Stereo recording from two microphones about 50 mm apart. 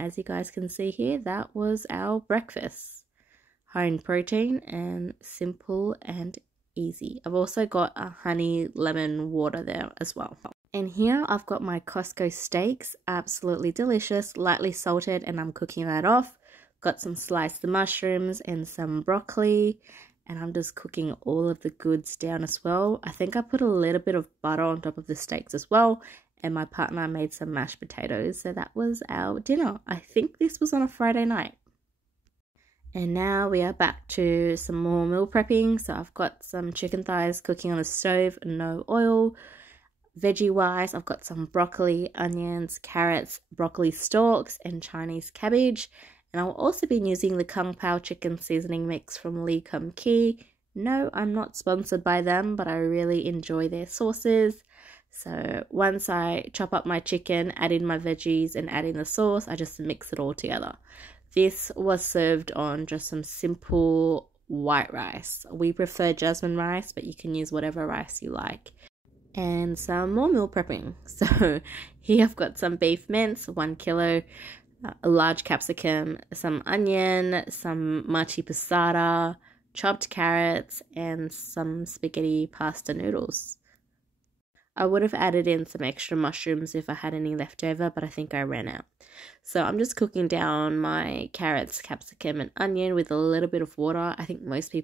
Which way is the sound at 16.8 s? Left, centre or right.
Right.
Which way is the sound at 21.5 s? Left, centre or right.
Right.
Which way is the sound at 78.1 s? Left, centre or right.
Right.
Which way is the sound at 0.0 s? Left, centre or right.
Right.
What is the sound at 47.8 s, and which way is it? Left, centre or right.
Speech, right.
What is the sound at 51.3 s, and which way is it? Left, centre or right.
Speech, right.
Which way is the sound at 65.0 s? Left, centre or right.
Right.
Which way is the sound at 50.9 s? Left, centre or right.
Right.